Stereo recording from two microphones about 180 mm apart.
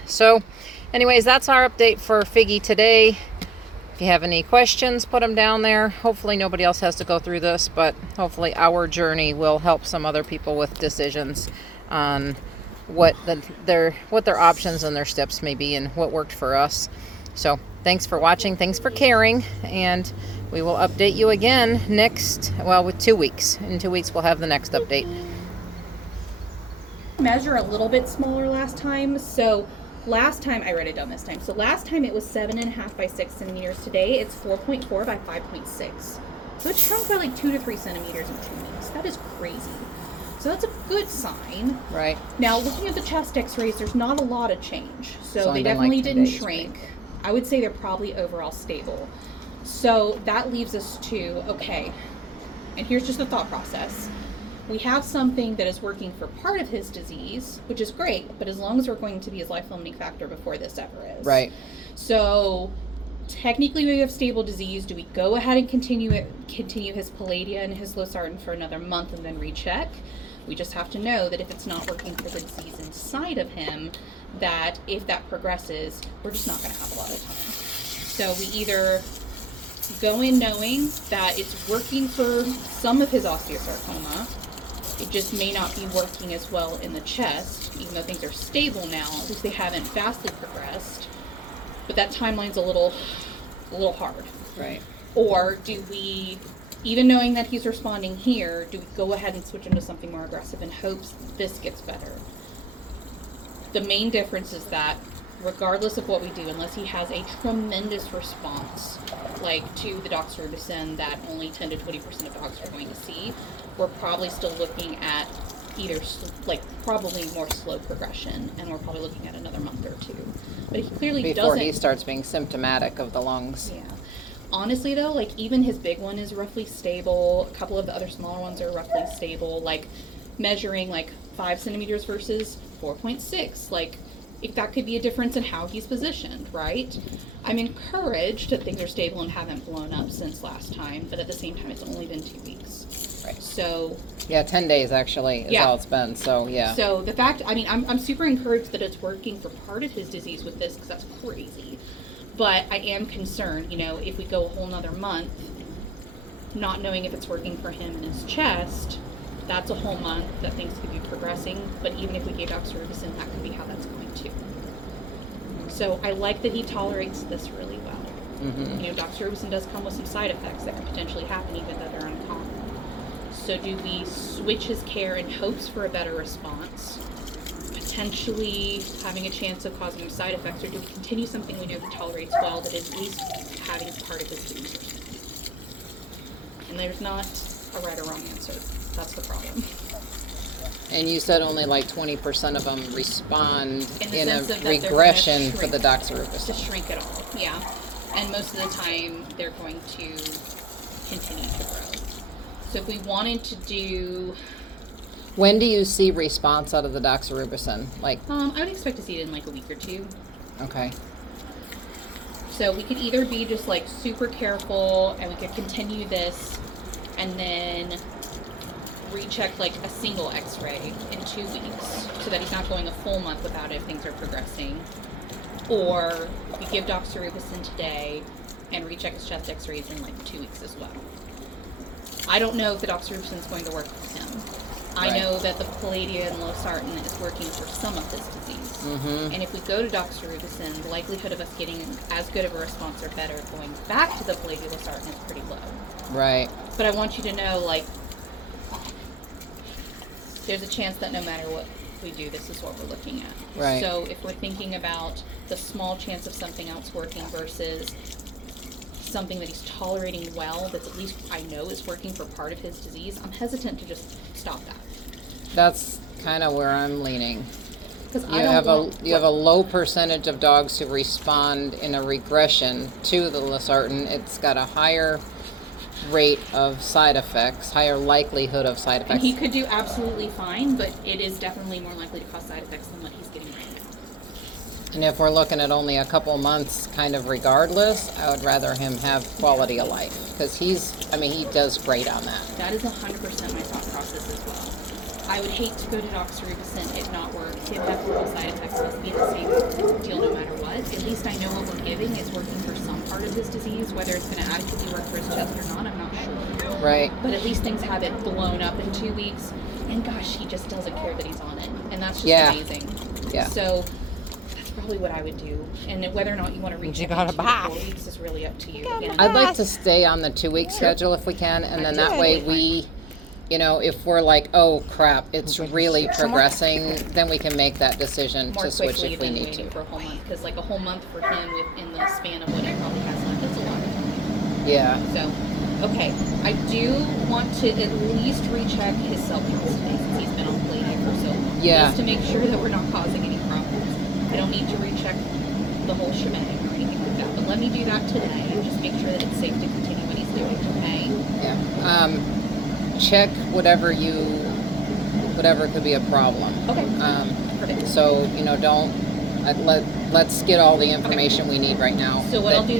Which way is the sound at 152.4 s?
40° left (ahead or behind).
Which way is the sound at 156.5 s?
35° left (ahead or behind).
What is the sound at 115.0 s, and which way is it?
Speech, 45° left (ahead or behind).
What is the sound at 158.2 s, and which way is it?
A woman's voice, 35° left (ahead or behind).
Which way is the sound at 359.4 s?
90° left.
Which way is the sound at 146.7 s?
40° left (ahead or behind).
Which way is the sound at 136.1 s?
40° left (ahead or behind).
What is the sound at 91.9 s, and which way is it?
A woman's voice, 50° left (ahead or behind).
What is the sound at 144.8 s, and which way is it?
Speech, 85° left.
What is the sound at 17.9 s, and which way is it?
Speech, 10° right (ahead or behind).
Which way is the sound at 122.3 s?
10° left (ahead or behind).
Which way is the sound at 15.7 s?
Centre (ahead or behind).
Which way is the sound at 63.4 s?
50° left (ahead or behind).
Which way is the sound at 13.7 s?
15° right (ahead or behind).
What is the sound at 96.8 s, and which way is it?
A woman's voice, 50° left (ahead or behind).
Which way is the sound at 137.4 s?
45° left (ahead or behind).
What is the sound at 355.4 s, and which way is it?
Speech, 90° left.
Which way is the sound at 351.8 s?
90° left.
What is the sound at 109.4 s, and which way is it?
A woman's voice, 45° left (ahead or behind).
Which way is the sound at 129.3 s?
45° left (ahead or behind).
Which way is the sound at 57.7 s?
50° left (ahead or behind).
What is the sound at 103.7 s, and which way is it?
A woman's voice, 45° left (ahead or behind).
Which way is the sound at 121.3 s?
45° left (ahead or behind).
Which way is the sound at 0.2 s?
Centre (ahead or behind).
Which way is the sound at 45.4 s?
65° left (ahead or behind).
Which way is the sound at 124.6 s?
45° left (ahead or behind).